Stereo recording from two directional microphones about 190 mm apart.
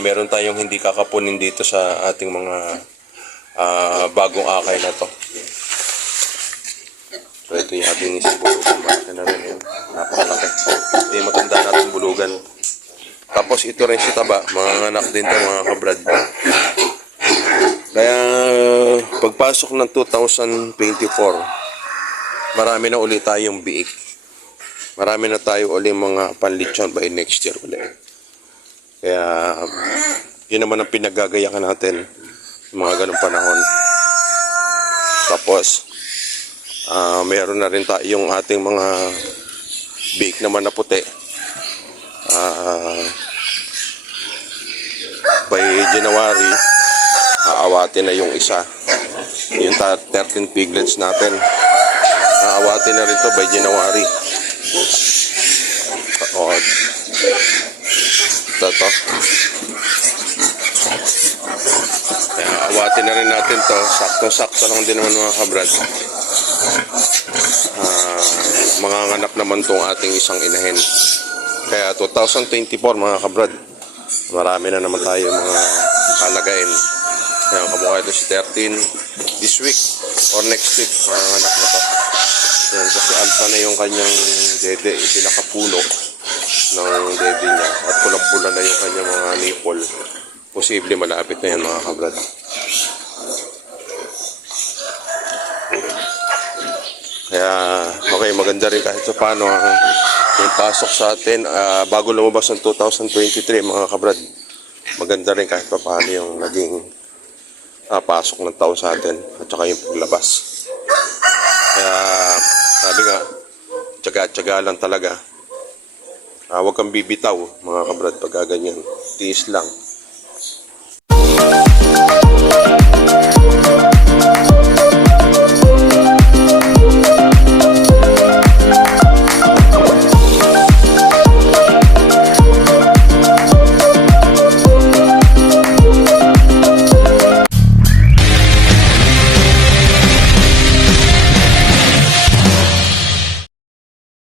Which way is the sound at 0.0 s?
35° left (ahead or behind).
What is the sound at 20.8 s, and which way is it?
Speech, 20° left (ahead or behind).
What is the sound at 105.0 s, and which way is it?
A man's voice, 10° left (ahead or behind).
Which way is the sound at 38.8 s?
10° left (ahead or behind).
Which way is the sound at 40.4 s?
15° left (ahead or behind).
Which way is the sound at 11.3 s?
10° left (ahead or behind).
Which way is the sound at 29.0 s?
35° left (ahead or behind).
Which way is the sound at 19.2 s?
30° left (ahead or behind).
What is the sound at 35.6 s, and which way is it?
Speech, 30° left (ahead or behind).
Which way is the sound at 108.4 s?
5° left (ahead or behind).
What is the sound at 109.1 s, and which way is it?
A man's voice, 20° left (ahead or behind).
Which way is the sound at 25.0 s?
25° left (ahead or behind).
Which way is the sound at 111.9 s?
10° left (ahead or behind).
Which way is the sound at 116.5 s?
10° left (ahead or behind).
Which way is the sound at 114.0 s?
5° left (ahead or behind).